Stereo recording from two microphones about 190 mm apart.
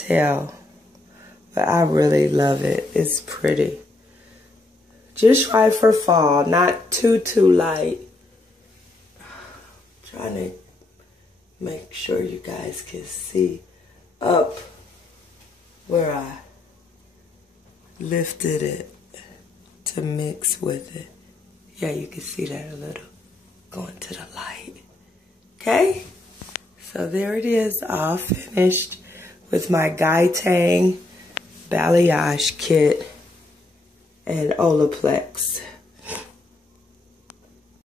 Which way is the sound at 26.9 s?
5° right (ahead or behind).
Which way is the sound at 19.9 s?
25° left (ahead or behind).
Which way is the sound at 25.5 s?
Centre (ahead or behind).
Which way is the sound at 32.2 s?
Centre (ahead or behind).